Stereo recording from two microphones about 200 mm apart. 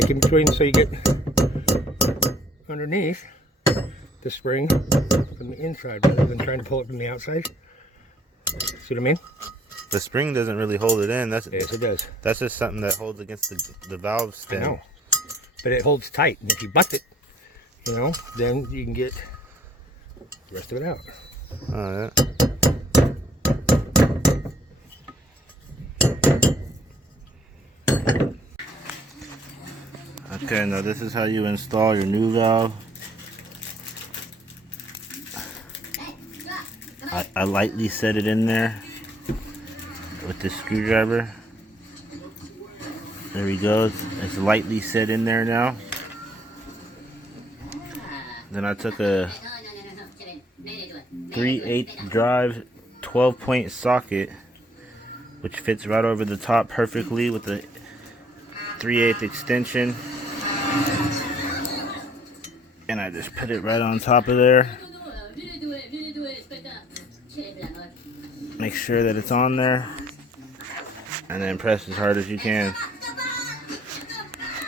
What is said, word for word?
in between so you get underneath the spring from the inside rather than trying to pull it from the outside. See what I mean? The spring doesn't really hold it in. That's yes, it does. That's just something that holds against the, the valve stem. I know. But it holds tight, and if you bust it, you know, then you can get the rest of it out. Oh, yeah. Okay, now this is how you install your new valve. I, I lightly set it in there with this screwdriver. There he goes. It's lightly set in there now. Then I took a three eighths drive twelve point socket, which fits right over the top perfectly with the three eighths extension. And I just put it right on top of there. Make sure that it's on there. And then press as hard as you can.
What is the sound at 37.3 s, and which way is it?
Speech, 5° left (ahead or behind).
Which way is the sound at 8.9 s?
40° left (ahead or behind).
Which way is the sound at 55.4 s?
5° right (ahead or behind).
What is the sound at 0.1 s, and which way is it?
Speech, 35° left (ahead or behind).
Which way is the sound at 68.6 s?
45° left (ahead or behind).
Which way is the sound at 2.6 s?
40° left (ahead or behind).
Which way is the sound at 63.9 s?
35° left (ahead or behind).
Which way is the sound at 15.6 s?
50° left (ahead or behind).